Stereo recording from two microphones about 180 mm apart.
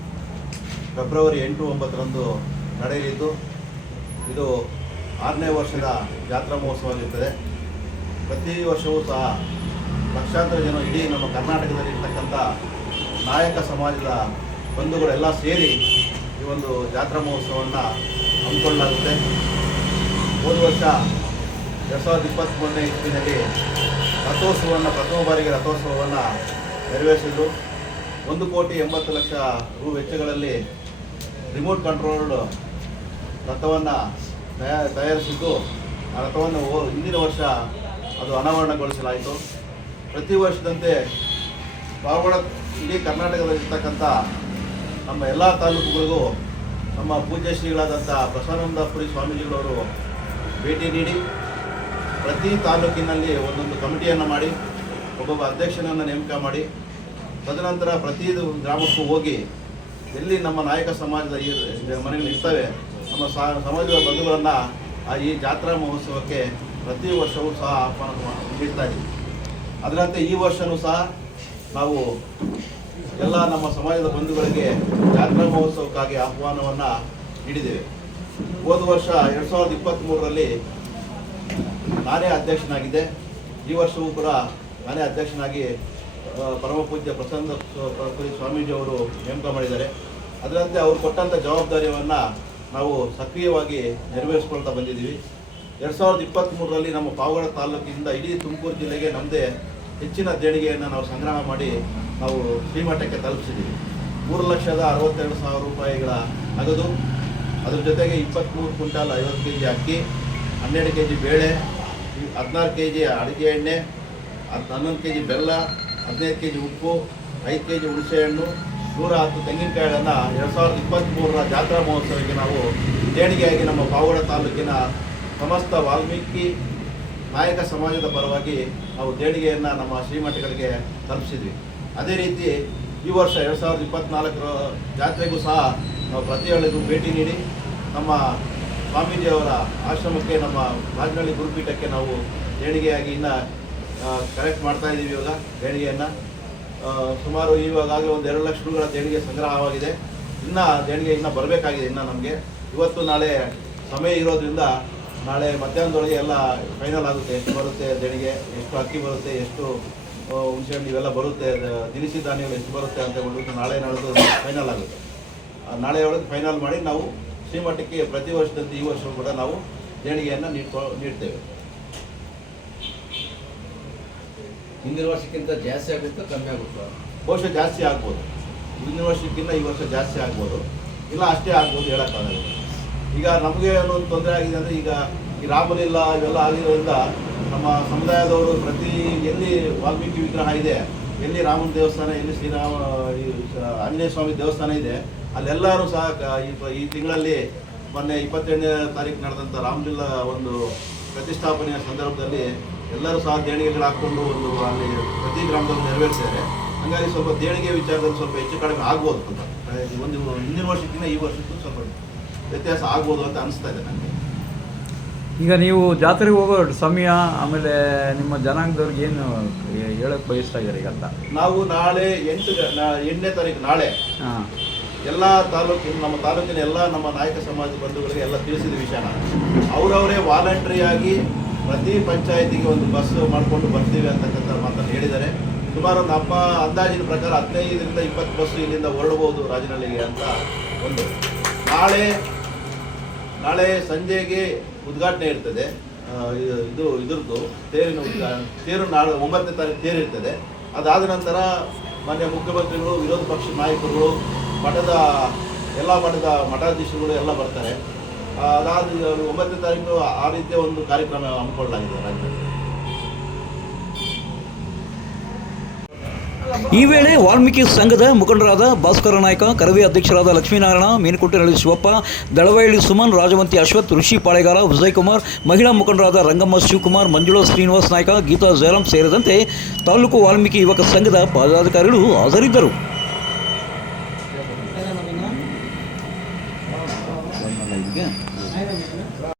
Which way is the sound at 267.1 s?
55° left (ahead or behind).